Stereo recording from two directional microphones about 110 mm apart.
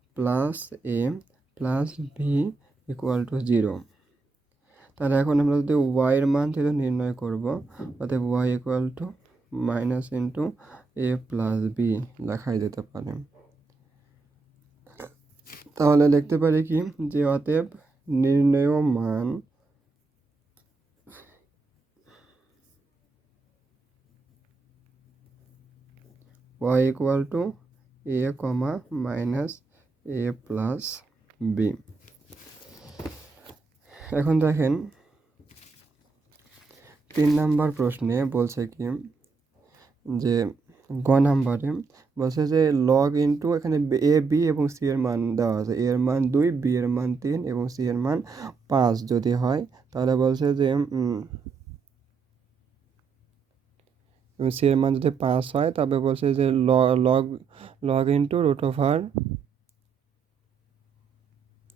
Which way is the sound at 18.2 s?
20° right (ahead or behind).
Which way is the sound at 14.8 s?
20° right (ahead or behind).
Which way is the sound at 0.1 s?
15° right (ahead or behind).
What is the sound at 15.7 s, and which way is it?
Speech, 30° right (ahead or behind).